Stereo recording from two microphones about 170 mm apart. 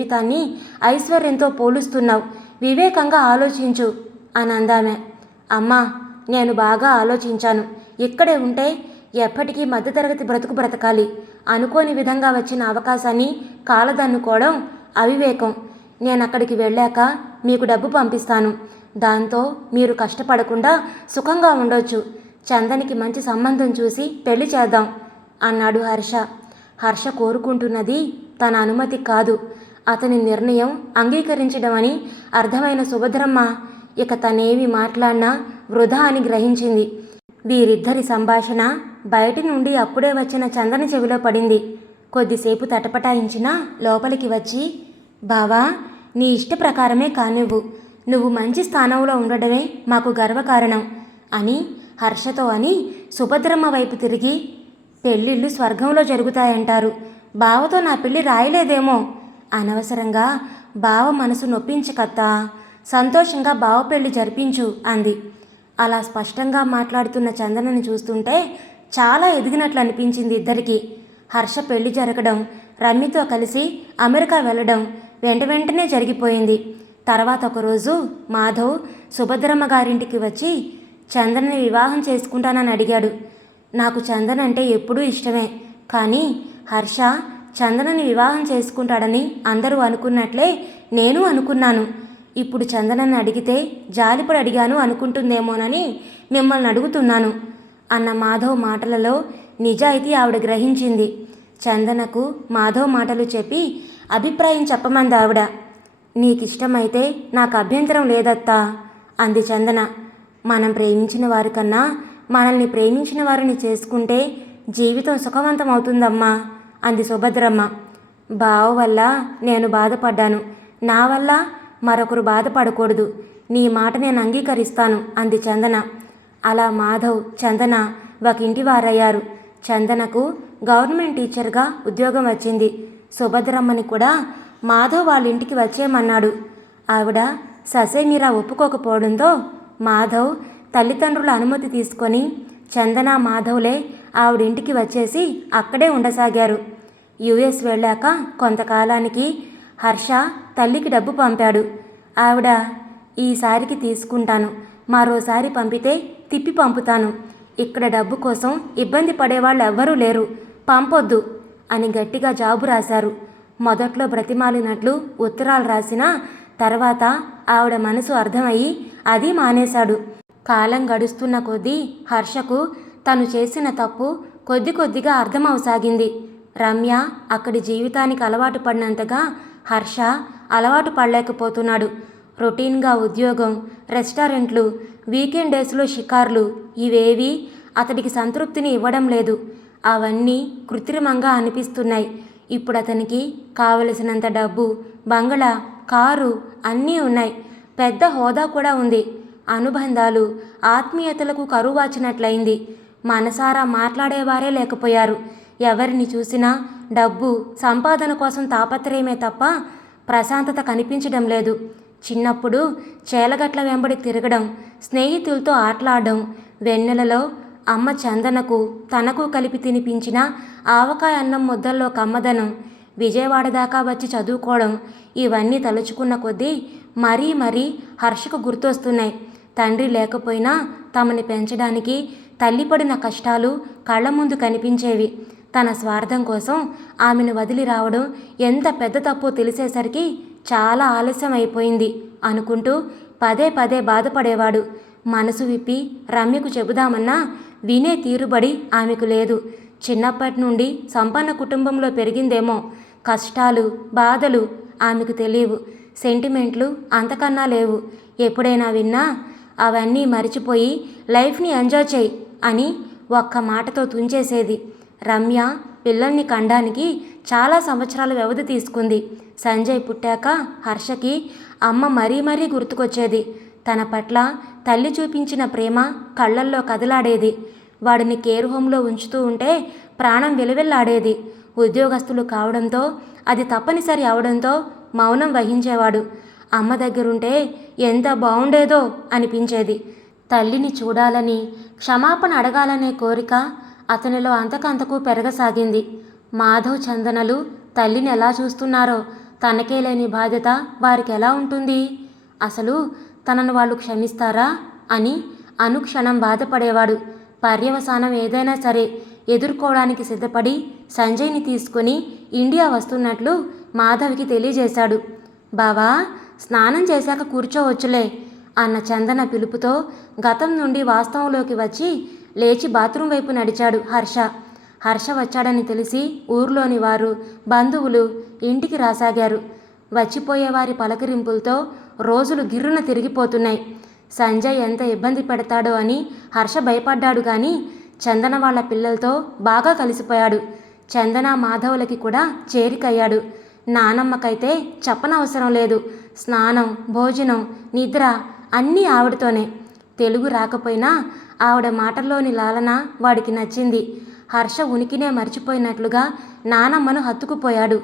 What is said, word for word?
జీవితాన్ని ఐశ్వర్యంతో పోలుస్తున్నావు, వివేకంగా ఆలోచించు అని అందామె. అమ్మా, నేను బాగా ఆలోచించాను. ఇక్కడే ఉంటే ఎప్పటికీ మధ్యతరగతి బ్రతుకు బ్రతకాలి. అనుకోని విధంగా వచ్చిన అవకాశాన్ని కాలదన్నుకోవడం అవివేకం. నేను అక్కడికి వెళ్ళాక మీకు డబ్బు పంపిస్తాను. దాంతో మీరు కష్టపడకుండా సుఖంగా ఉండొచ్చు. చందనికి మంచి సంబంధం చూసి పెళ్లి చేద్దాం అన్నాడు హర్ష. హర్ష కోరుకుంటున్నది తన అనుమతి కాదు, అతని నిర్ణయం అంగీకరించడమని అర్థమైన సుభద్రమ్మ ఇక తనేమి మాట్లాడినా వృధా అని గ్రహించింది. వీరిద్దరి సంభాషణ బయటి నుండి అప్పుడే వచ్చిన చందన చెవిలో పడింది. కొద్దిసేపు తటపటాయించినా లోపలికి వచ్చి, బావా, నీ ఇష్ట ప్రకారమే కానివ్వు. నువ్వు మంచి స్థానంలో ఉండడమే మాకు గర్వకారణం అని హర్షతో అని సుభద్రమ్మ వైపు తిరిగి, పెళ్ళిళ్ళు స్వర్గంలో జరుగుతాయంటారు. బావతో నా పెళ్ళి రాయలేదేమో. అనవసరంగా బావ మనసు నొప్పించకత్తా, సంతోషంగా బావ పెళ్లి జరిపించు అంది. అలా స్పష్టంగా మాట్లాడుతున్న చందనని చూస్తుంటే చాలా ఎదిగినట్లు అనిపించింది ఇద్దరికి. హర్ష పెళ్లి జరగడం, రమ్మితో కలిసి అమెరికా వెళ్ళడం వెంట వెంటనే జరిగిపోయింది. తర్వాత ఒకరోజు మాధవ్ సుభద్రమ్మ గారింటికి వచ్చి చందనని వివాహం చేసుకుంటానని అడిగాడు. నాకు చందన అంటే ఎప్పుడూ ఇష్టమే, కానీ హర్ష చందనని వివాహం చేసుకుంటాడని అందరూ అనుకున్నట్లే నేను అనుకున్నాను. ఇప్పుడు చందనని అడిగితే జాలిపడి అడిగాను అనుకుంటుందేమోనని మిమ్మల్ని అడుగుతున్నాను అన్న మాధవ్ మాటలలో నిజాయితీ ఆవిడ గ్రహించింది. చందనకు మాధవ్ మాటలు చెప్పి అభిప్రాయం చెప్పమంది ఆవిడ. నీకిష్టమైతే నాకు అభ్యంతరం లేదత్తా అంది చందన. మనం ప్రేమించిన వారికన్నా మనల్ని ప్రేమించిన వారిని చేసుకుంటే జీవితం సుఖవంతం అవుతుందమ్మా అంది సుభద్రమ్మ. బావ వల్ల నేను బాధపడ్డాను, నా వల్ల మరొకరు బాధపడకూడదు. నీ మాట నేను అంగీకరిస్తాను అంది చందన. అలా మాధవ్, చందన ఒక ఇంటి వారయ్యారు. చందనకు గవర్నమెంట్ టీచర్గా ఉద్యోగం వచ్చింది. సుభద్రమ్మని కూడా మాధవ్ వాళ్ళ ఇంటికి వచ్చేయమన్నాడు. ఆవిడ ససేమిరా ఒప్పుకోకపోవడంతో మాధవ్ తల్లిదండ్రుల అనుమతి తీసుకొని చందన, మాధవ్లే ఆవిడింటికి వచ్చేసి అక్కడే ఉండసాగారు. యుఎస్ వెళ్ళాక కొంతకాలానికి హర్ష తల్లికి డబ్బు పంపాడు. ఆవిడ, ఈసారికి తీసుకుంటాను, మరోసారి పంపితే తిప్పి పంపుతాను. ఇక్కడ డబ్బు కోసం ఇబ్బంది పడేవాళ్ళు ఎవ్వరూ లేరు, పంపొద్దు అని గట్టిగా జాబు రాశారు. మొదట్లో బ్రతిమాలినట్లు ఉత్తరాలు రాసినా తర్వాత ఆవిడ మనసు అర్థమయ్యి అది మానేశాడు. కాలం గడుస్తున్న కొద్దీ హర్షకు తను చేసిన తప్పు కొద్ది కొద్దిగా అర్థమవసాగింది. రమ్య అక్కడి జీవితానికి అలవాటు పడినంతగా హర్ష అలవాటు పడలేకపోతున్నాడు. రొటీన్గా ఉద్యోగం, రెస్టారెంట్లు, వీకెండ్ డేస్లో షికార్లు ఇవేవీ అతడికి సంతృప్తిని ఇవ్వడం లేదు. అవన్నీ కృత్రిమంగా అనిపిస్తున్నాయి. ఇప్పుడు అతనికి కావలసినంత డబ్బు, బంగళా, కారు అన్నీ ఉన్నాయి. పెద్ద హోదా కూడా ఉంది. అనుబంధాలు, ఆత్మీయతలకు కరువాచినట్లయింది. మనసారా మాట్లాడేవారే లేకపోయారు. ఎవరిని చూసినా డబ్బు, సంపాదన కోసం తాపత్రయమే తప్ప ప్రశాంతత కనిపించడం లేదు. చిన్నప్పుడు చేలగట్ల వెంబడి తిరగడం, స్నేహితులతో ఆటలాడడం, వెన్నెలలో అమ్మ చందనకు తనకు కలిపి తినిపించిన ఆవకాయ అన్నం ముద్దల్లో కమ్మదనం, విజయవాడ దాకా వచ్చి చదువుకోవడం ఇవన్నీ తలుచుకున్న కొద్దీ మరీ మరీ హర్షకు గుర్తొస్తున్నాయి. తండ్రి లేకపోయినా తమని పెంచడానికి తల్లి పడిన కష్టాలు కళ్ళ ముందు కనిపించేవి. తన స్వార్థం కోసం ఆమెను వదిలి రావడం ఎంత పెద్ద తప్పో తెలిసేసరికి చాలా ఆలస్యం అయిపోయింది అనుకుంటూ పదే పదే బాధపడేవాడు. మనసు విప్పి రమ్యకు చెబుదామన్నా వినే తీరుబడి ఆమెకు లేదు. చిన్నప్పటి నుండి సంపన్న కుటుంబంలో పెరిగిందేమో. కష్టాలు, బాధలు ఆమెకు తెలియవు. సెంటిమెంట్లు అంతకన్నా లేవు. ఎప్పుడైనా విన్నా అవన్నీ మరిచిపోయి లైఫ్ని ఎంజాయ్ చేయి అని ఒక్క మాటతో తుంచేసేది. రమ్య పిల్లల్ని కండానికి చాలా సంవత్సరాల వ్యవధి తీసుకుంది. సంజయ్ పుట్టాక హర్షకి అమ్మ మరీ మరీ గుర్తుకొచ్చేది. తన పట్ల తల్లి చూపించిన ప్రేమ కళ్ళల్లో కదలాడేది. వాడిని కేర్ హోంలో ఉంచుతూ ఉంటే ప్రాణం విలవిల్లాడేది. ఉద్యోగస్తులు కావడంతో, అది తప్పనిసరి అవడంతో మౌనం వహించేవాడు. అమ్మ దగ్గరుంటే ఎంత బాగుండేదో అనిపించేది. తల్లిని చూడాలని, క్షమాపణ అడగాలనే కోరిక అతనిలో అంతకంతకు పెరగసాగింది. మాధవ్, చందనలు తల్లిని ఎలా చూస్తున్నారో, తనకే లేని బాధ్యత వారికి ఎలా ఉంటుంది? అసలు తనను వాళ్ళు క్షమిస్తారా అని అనుక్షణం బాధపడేవాడు. పర్యవసానం ఏదైనా సరే ఎదుర్కోవడానికి సిద్ధపడి సంజయ్ని తీసుకుని ఇండియా వస్తున్నట్లు మాధవ్కి తెలియజేశాడు. బావా, స్నానం చేశాక కూర్చోవచ్చులే అన్న చందన పిలుపుతో గతం నుండి వాస్తవంలోకి వచ్చి లేచి బాత్రూం వైపు నడిచాడు హర్ష. హర్ష వచ్చాడని తెలిసి ఊర్లోని వారు, బంధువులు ఇంటికి రాసాగారు. వచ్చిపోయేవారి పలకరింపులతో రోజులు గిర్రున తిరిగిపోతున్నాయి. సంజయ్ ఎంత ఇబ్బంది పెడతాడో అని హర్ష భయపడ్డాడు. కానీ చందన వాళ్ళ పిల్లలతో బాగా కలిసిపోయాడు. చందన, మాధవులకి కూడా చేరికయ్యాడు. నానమ్మకైతే చెప్పనవసరం లేదు. స్నానం, భోజనం, నిద్ర అన్నీ ఆవిడతోనే. తెలుగు రాకపోయినా ఆవిడ మాటల్లోని లాలన వాడికి నచ్చింది. హర్ష ఉనికినే మర్చిపోయినట్లుగా నానమ్మను హత్తుకుపోయాడు.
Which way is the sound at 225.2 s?
10° right (ahead or behind).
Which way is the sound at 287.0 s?
25° left (ahead or behind).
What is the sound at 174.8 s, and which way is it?
A woman's voice, 10° right (ahead or behind).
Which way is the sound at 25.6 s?
15° right (ahead or behind).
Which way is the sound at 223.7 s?
25° left (ahead or behind).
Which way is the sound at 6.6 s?
25° right (ahead or behind).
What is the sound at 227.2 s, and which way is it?
A woman's voice, 25° left (ahead or behind).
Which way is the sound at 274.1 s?
10° right (ahead or behind).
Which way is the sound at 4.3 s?
25° right (ahead or behind).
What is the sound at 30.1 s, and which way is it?
A woman's voice, 25° right (ahead or behind).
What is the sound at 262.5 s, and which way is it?
A woman's voice, 25° left (ahead or behind).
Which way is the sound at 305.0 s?
20° left (ahead or behind).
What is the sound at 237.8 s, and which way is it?
A woman's voice, 25° left (ahead or behind).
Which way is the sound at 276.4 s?
25° left (ahead or behind).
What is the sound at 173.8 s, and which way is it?
A woman's voice, 25° left (ahead or behind).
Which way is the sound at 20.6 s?
30° right (ahead or behind).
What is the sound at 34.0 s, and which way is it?
A woman's voice, 30° right (ahead or behind).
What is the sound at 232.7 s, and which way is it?
A woman's voice, 5° right (ahead or behind).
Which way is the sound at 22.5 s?
15° right (ahead or behind).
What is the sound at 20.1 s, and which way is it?
A woman's voice, 10° right (ahead or behind).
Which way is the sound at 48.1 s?
15° right (ahead or behind).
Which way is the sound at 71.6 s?
20° right (ahead or behind).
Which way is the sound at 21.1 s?
15° right (ahead or behind).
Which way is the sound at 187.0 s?
10° right (ahead or behind).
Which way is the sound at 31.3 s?
10° right (ahead or behind).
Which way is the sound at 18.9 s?
30° right (ahead or behind).